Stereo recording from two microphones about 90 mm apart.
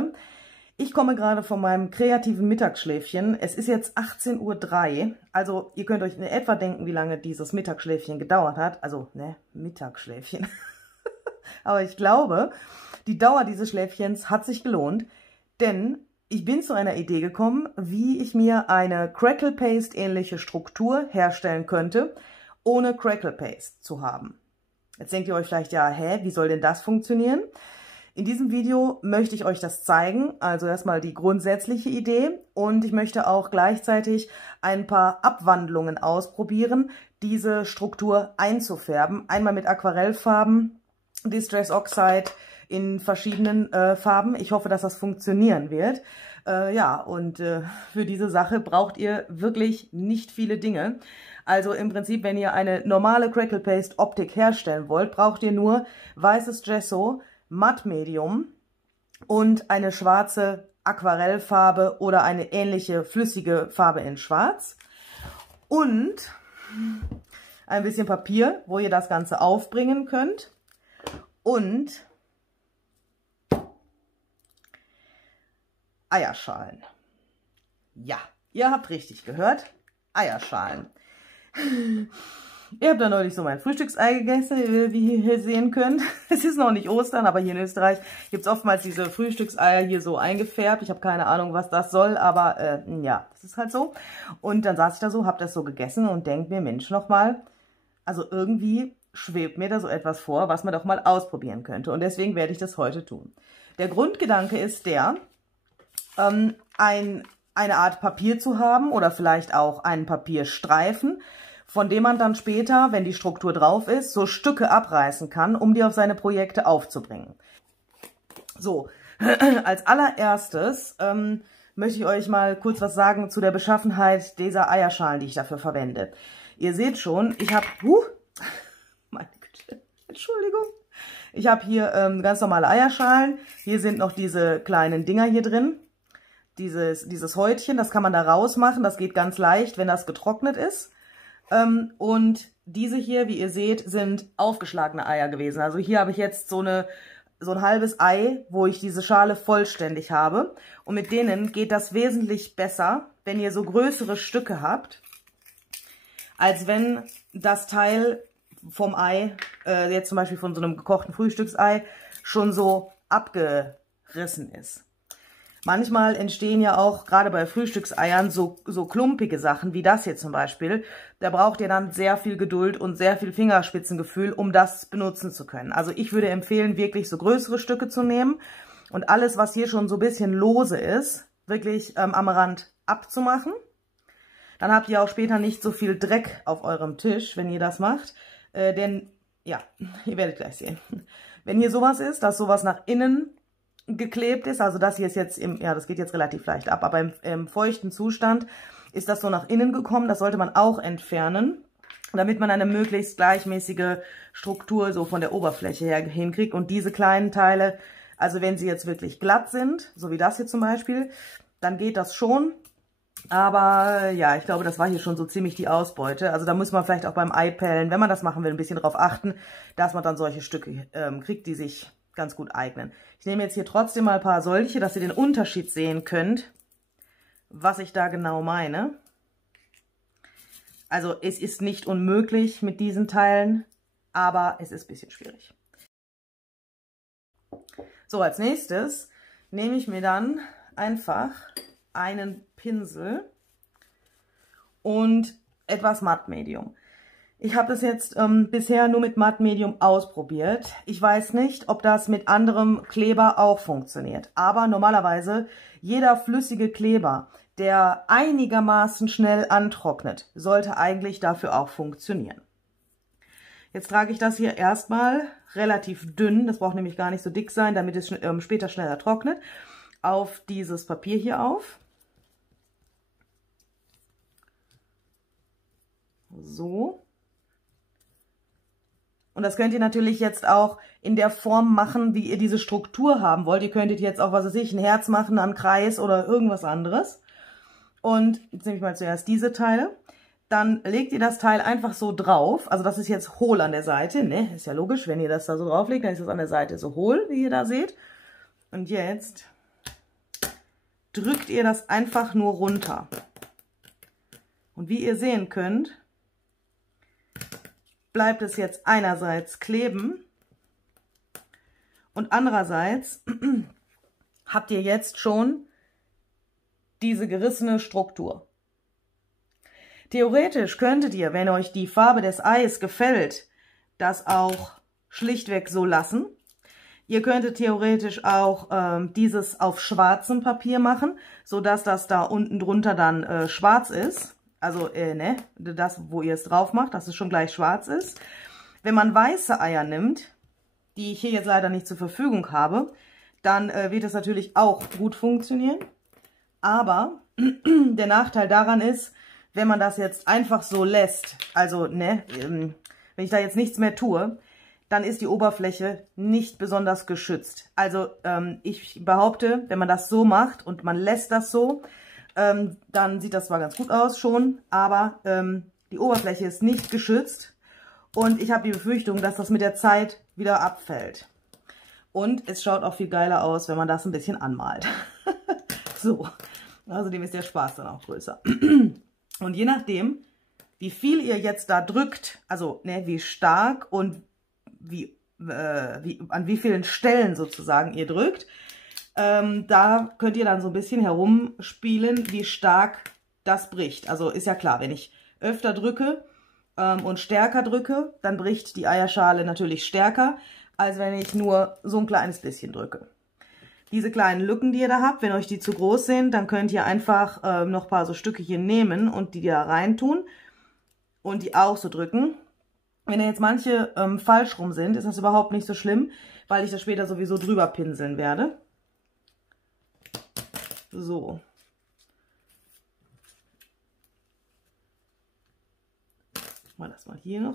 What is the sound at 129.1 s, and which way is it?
Speech, 90° right.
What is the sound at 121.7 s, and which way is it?
Speech, 45° right (ahead or behind).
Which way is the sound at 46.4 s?
55° right (ahead or behind).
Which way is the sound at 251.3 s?
35° right (ahead or behind).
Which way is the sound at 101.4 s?
35° right (ahead or behind).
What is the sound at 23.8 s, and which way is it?
Speech, 60° right (ahead or behind).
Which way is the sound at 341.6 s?
30° right (ahead or behind).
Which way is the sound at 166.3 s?
55° right (ahead or behind).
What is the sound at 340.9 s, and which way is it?
A woman's voice, 90° right.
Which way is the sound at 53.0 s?
35° right (ahead or behind).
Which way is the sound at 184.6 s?
30° right (ahead or behind).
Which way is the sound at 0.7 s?
55° right (ahead or behind).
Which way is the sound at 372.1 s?
70° right (ahead or behind).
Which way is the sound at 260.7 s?
35° right (ahead or behind).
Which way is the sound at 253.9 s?
35° right (ahead or behind).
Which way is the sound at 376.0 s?
80° right.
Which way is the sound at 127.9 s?
35° right (ahead or behind).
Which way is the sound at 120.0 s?
35° right (ahead or behind).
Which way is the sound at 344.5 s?
65° right (ahead or behind).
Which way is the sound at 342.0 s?
10° right (ahead or behind).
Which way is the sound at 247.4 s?
45° right (ahead or behind).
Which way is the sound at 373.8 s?
50° right (ahead or behind).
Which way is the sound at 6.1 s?
45° right (ahead or behind).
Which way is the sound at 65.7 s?
30° right (ahead or behind).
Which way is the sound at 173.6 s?
20° right (ahead or behind).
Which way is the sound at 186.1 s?
45° right (ahead or behind).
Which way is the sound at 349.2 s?
45° right (ahead or behind).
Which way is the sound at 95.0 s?
50° right (ahead or behind).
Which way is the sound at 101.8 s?
55° right (ahead or behind).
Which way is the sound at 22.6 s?
60° right (ahead or behind).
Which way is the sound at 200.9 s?
90° right.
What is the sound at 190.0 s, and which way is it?
Speech, 55° right (ahead or behind).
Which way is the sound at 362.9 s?
65° right (ahead or behind).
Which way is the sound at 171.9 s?
15° left (ahead or behind).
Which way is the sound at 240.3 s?
25° left (ahead or behind).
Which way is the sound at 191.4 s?
45° right (ahead or behind).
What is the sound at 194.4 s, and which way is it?
Speech, 45° right (ahead or behind).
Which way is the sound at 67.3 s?
45° right (ahead or behind).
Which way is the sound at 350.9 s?
75° right (ahead or behind).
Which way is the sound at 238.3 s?
40° right (ahead or behind).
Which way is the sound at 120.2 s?
60° right (ahead or behind).